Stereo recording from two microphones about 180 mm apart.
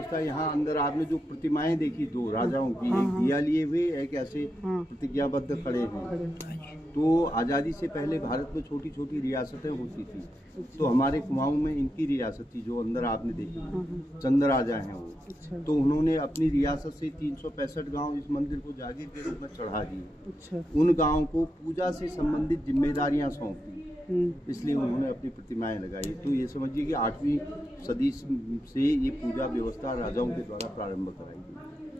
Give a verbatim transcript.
यहाँ अंदर आपने जो प्रतिमाएं देखी दो राजाओं की, हाँ, एक दिया लिए हुए, एक ऐसे प्रतिज्ञाबद्ध खड़े हैं। तो आज़ादी से पहले भारत में छोटी छोटी रियासतें होती थी, तो हमारे कुमाऊं में इनकी रियासत थी जो अंदर आपने देखी, चंद राजा हैं वो। तो उन्होंने अपनी रियासत से तीन सौ पैंसठ गाँव इस मंदिर को जागीर के रूप में चढ़ा दिए। उन गाँव को पूजा से संबंधित जिम्मेदारियाँ सौंप दी, इसलिए उन्होंने अपनी प्रतिमाएं लगाई। तो ये समझिए कि आठवीं सदी से ये पूजा व्यवस्था राजाओं के द्वारा प्रारंभ कराई गई।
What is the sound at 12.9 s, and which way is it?
A man's voice, 15° left (ahead or behind).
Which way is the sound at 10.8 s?
15° left (ahead or behind).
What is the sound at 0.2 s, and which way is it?
A man's voice, 15° left (ahead or behind).